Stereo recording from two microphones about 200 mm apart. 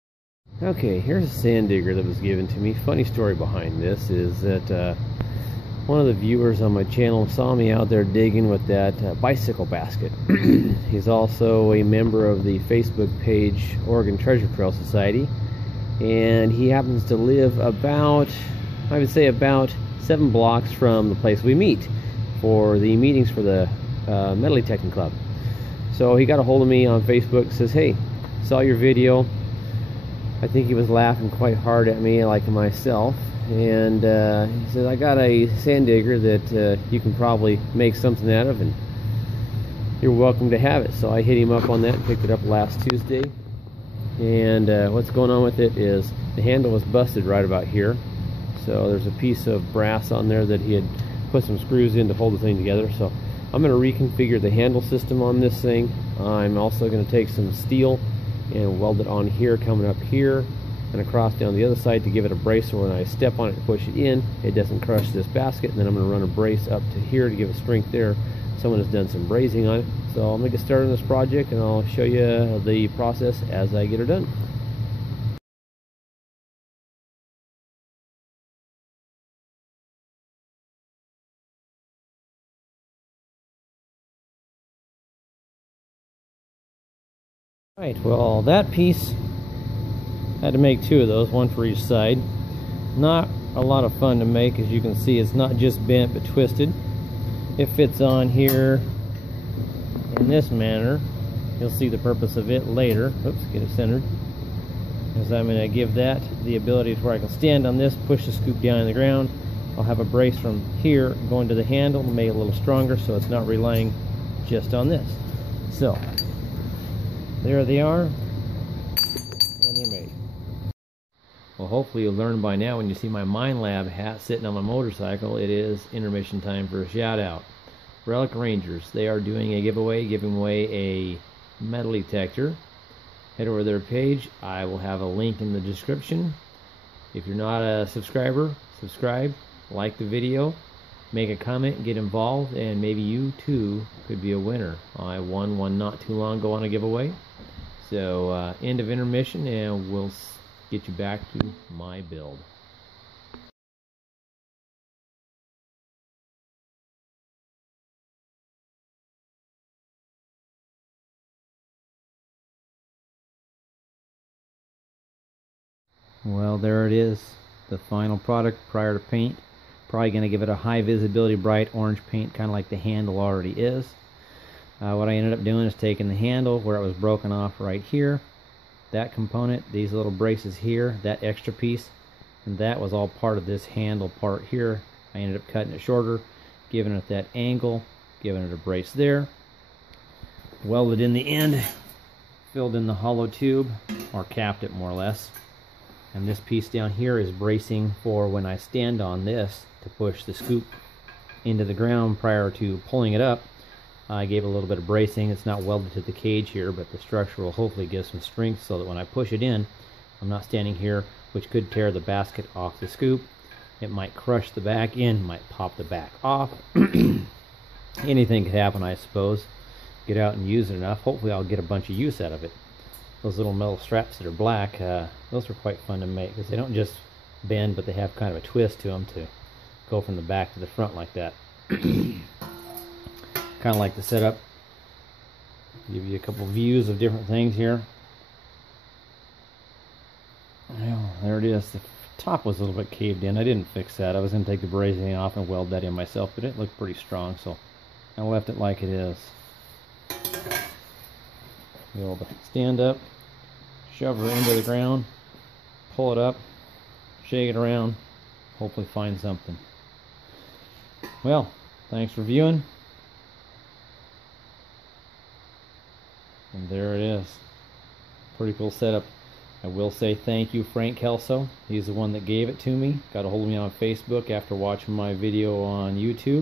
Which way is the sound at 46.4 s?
15° left (ahead or behind).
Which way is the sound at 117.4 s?
5° right (ahead or behind).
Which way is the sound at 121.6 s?
5° right (ahead or behind).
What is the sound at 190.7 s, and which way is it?
Speech, 10° right (ahead or behind).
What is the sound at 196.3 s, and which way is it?
Speech, centre (ahead or behind).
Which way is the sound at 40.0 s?
10° left (ahead or behind).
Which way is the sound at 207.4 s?
5° right (ahead or behind).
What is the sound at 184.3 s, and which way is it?
Speech, 5° right (ahead or behind).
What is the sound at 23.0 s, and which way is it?
Speech, 10° left (ahead or behind).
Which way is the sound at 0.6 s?
5° left (ahead or behind).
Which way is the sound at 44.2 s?
15° left (ahead or behind).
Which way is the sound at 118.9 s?
5° right (ahead or behind).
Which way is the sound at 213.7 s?
5° right (ahead or behind).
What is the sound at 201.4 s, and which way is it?
Speech, centre (ahead or behind).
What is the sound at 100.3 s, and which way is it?
Speech, centre (ahead or behind).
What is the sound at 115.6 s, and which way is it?
Speech, 15° right (ahead or behind).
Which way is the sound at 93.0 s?
5° left (ahead or behind).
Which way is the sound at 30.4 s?
15° left (ahead or behind).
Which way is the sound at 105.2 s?
5° right (ahead or behind).